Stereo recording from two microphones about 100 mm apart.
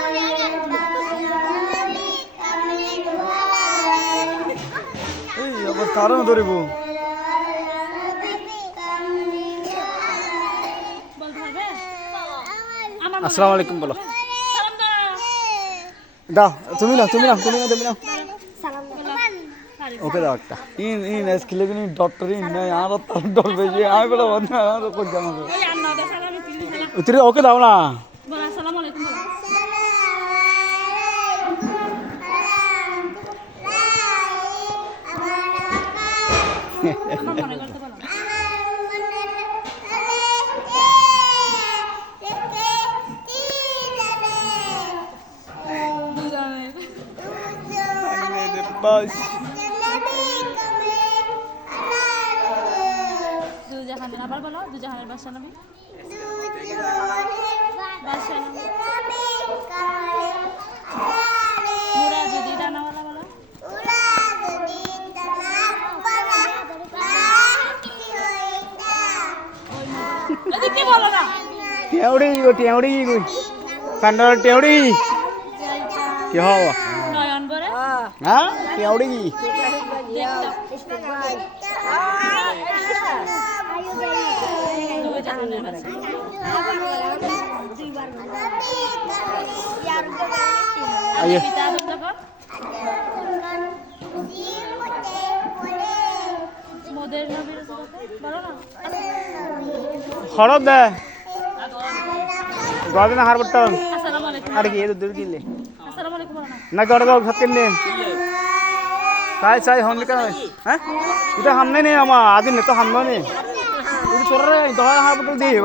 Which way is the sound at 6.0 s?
25° left (ahead or behind).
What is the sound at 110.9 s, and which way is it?
Speech, 20° right (ahead or behind).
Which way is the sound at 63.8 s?
25° right (ahead or behind).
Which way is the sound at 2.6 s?
75° right (ahead or behind).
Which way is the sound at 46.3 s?
50° right (ahead or behind).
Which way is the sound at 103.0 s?
10° left (ahead or behind).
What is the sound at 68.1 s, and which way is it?
Child singing, 25° right (ahead or behind).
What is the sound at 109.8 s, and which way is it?
Speech, centre (ahead or behind).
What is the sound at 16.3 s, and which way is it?
Speech, 25° right (ahead or behind).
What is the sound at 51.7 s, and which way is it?
Baby cry, 25° right (ahead or behind).